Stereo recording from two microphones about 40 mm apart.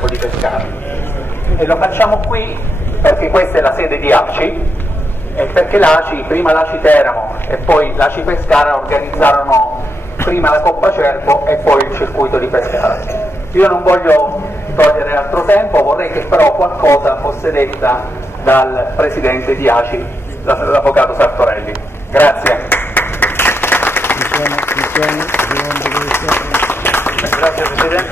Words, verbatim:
di pescare. E lo facciamo qui perché questa è la sede di A C I e perché l'A C I, prima l'A C I Teramo e poi l'A C I Pescara organizzarono prima la Coppa Cervo e poi il circuito di Pescara. Io non voglio togliere altro tempo, vorrei che però qualcosa fosse detta dal presidente di A C I, l'avvocato Sartorelli. Grazie. Grazie Presidente.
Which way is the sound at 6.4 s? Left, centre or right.
Left.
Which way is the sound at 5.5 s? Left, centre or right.
Left.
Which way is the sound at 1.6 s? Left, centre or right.
Left.